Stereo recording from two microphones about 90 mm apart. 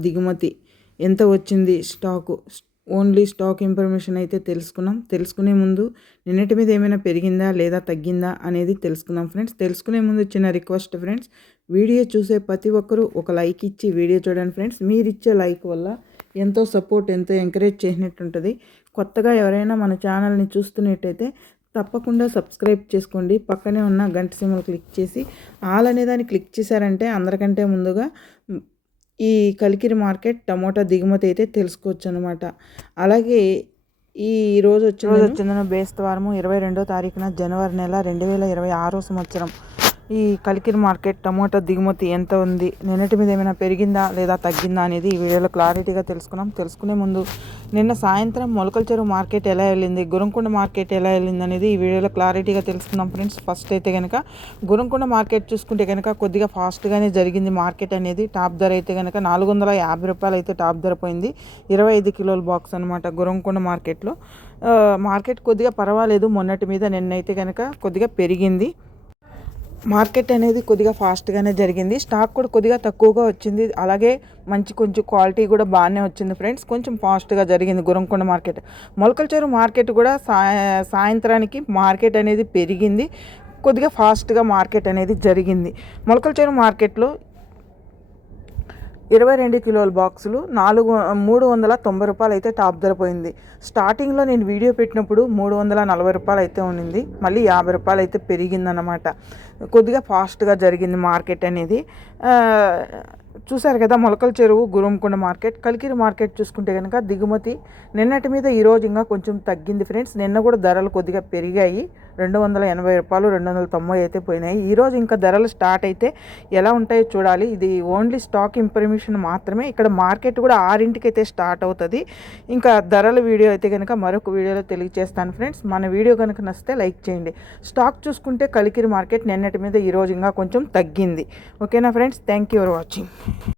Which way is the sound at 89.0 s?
25° right (ahead or behind).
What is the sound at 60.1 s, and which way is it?
Speech, 50° right (ahead or behind).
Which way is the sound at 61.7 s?
35° right (ahead or behind).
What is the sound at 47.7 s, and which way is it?
Speech, 80° right.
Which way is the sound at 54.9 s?
75° right (ahead or behind).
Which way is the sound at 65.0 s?
Centre (ahead or behind).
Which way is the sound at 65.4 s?
10° right (ahead or behind).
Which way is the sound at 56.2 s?
90° right.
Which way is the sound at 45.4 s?
30° right (ahead or behind).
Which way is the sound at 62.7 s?
15° right (ahead or behind).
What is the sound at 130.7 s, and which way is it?
A woman's voice, 10° right (ahead or behind).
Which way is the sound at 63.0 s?
5° left (ahead or behind).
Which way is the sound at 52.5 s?
90° right.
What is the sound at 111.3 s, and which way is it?
A woman's voice, 25° right (ahead or behind).